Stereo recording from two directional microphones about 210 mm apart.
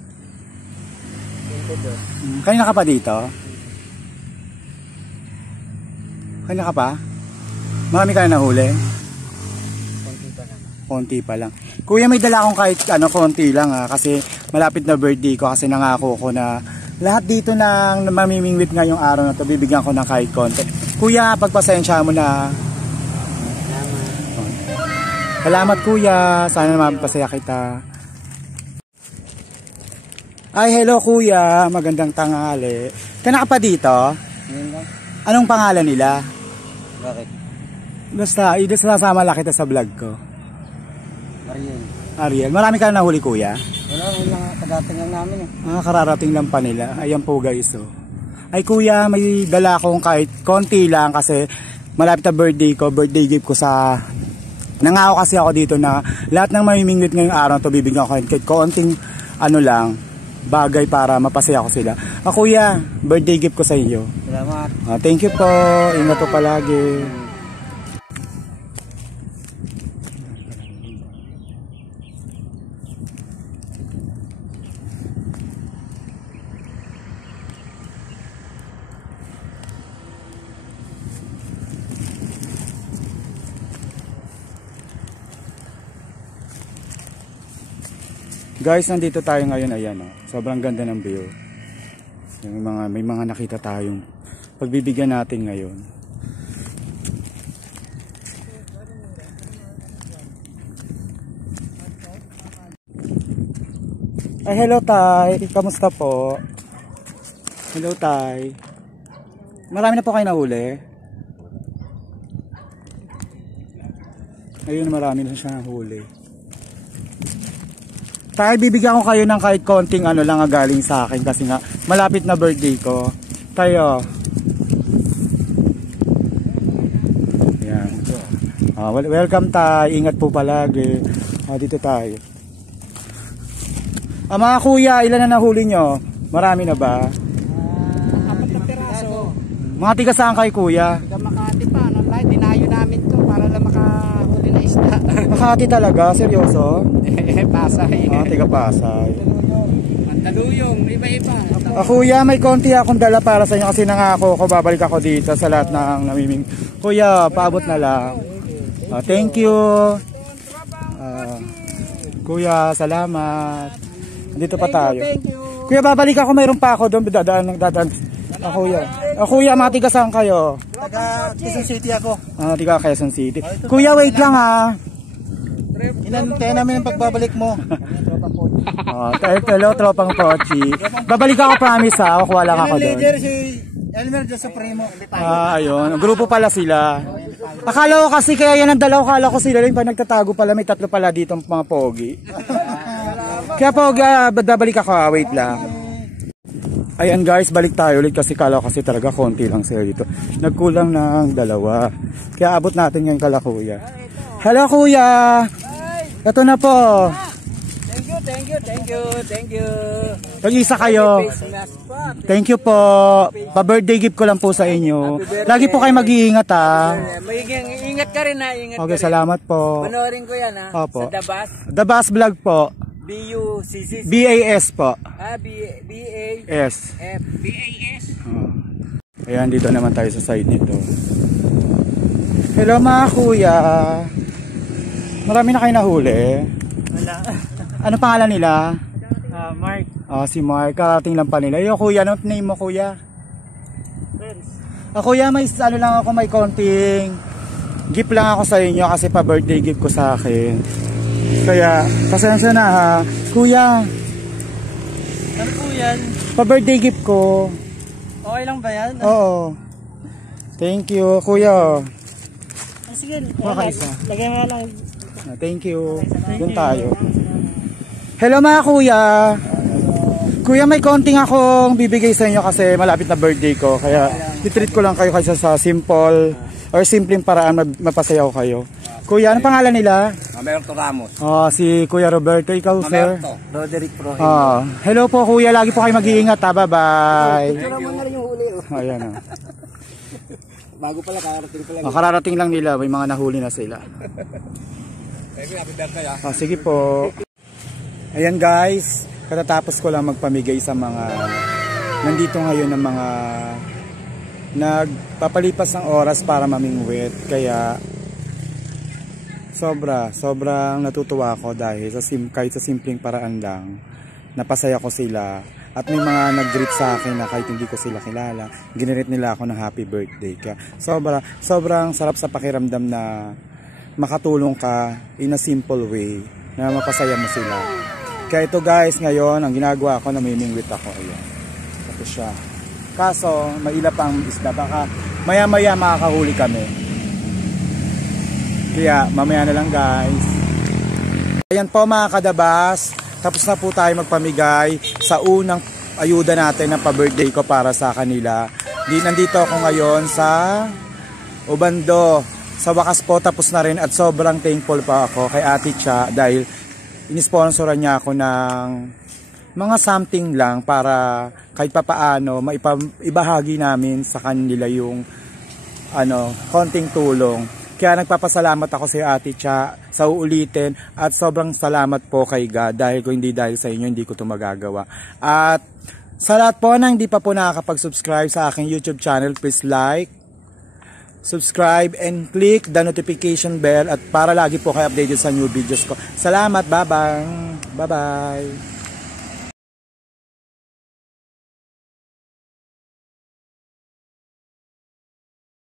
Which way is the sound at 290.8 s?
25° right (ahead or behind).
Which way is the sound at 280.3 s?
10° right (ahead or behind).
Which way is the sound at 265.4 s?
Centre (ahead or behind).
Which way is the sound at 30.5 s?
5° left (ahead or behind).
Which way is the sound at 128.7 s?
10° left (ahead or behind).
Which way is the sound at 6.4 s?
5° left (ahead or behind).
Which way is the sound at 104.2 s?
10° left (ahead or behind).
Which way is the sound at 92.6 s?
5° left (ahead or behind).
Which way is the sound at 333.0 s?
10° left (ahead or behind).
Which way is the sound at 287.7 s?
25° left (ahead or behind).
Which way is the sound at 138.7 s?
35° left (ahead or behind).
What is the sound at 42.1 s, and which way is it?
Speech, centre (ahead or behind).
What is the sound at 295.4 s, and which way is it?
Speech, 35° right (ahead or behind).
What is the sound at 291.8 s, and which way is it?
Speech, centre (ahead or behind).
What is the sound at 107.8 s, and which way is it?
A man's voice, centre (ahead or behind).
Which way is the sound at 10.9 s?
5° left (ahead or behind).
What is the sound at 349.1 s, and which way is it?
A man's voice, centre (ahead or behind).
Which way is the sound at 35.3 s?
Centre (ahead or behind).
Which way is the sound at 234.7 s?
40° right (ahead or behind).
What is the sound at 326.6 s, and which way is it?
Speech, centre (ahead or behind).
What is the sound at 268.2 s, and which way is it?
Speech, 5° right (ahead or behind).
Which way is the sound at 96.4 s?
10° left (ahead or behind).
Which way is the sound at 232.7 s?
Centre (ahead or behind).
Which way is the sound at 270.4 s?
Centre (ahead or behind).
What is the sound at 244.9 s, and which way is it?
Speech, centre (ahead or behind).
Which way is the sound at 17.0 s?
15° left (ahead or behind).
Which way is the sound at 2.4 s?
10° left (ahead or behind).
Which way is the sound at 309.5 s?
10° right (ahead or behind).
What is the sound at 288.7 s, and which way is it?
Speech, 5° left (ahead or behind).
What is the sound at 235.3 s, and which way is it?
Speech, centre (ahead or behind).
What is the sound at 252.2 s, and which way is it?
Speech, 10° right (ahead or behind).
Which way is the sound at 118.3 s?
10° left (ahead or behind).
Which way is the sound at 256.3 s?
10° right (ahead or behind).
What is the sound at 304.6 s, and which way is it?
Speech, centre (ahead or behind).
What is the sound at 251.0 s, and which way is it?
Vehicle, 35° right (ahead or behind).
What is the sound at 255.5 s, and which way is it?
Vehicle, 50° right (ahead or behind).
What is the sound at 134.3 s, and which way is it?
Speech, 5° left (ahead or behind).